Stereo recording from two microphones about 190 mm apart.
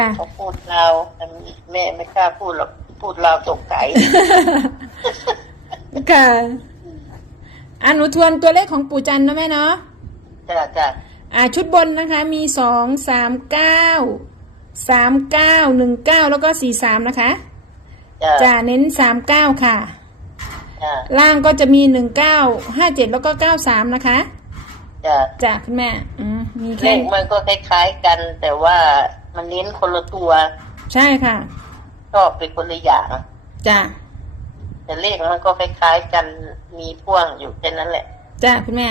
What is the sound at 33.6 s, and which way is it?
Speech, 30° right (ahead or behind).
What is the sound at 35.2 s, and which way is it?
Speech, 20° right (ahead or behind).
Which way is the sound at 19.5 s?
30° right (ahead or behind).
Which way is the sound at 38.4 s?
30° right (ahead or behind).